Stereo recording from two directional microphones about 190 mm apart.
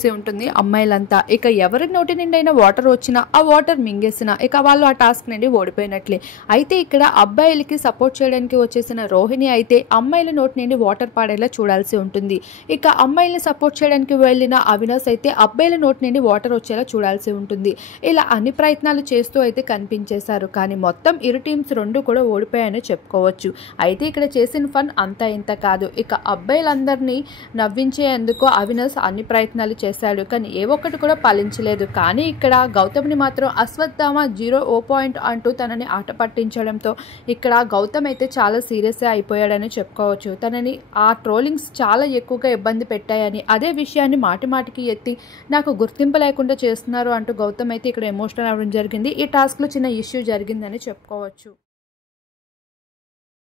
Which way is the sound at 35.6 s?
20° left (ahead or behind).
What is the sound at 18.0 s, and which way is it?
A woman's voice, 40° left (ahead or behind).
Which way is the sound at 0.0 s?
55° left (ahead or behind).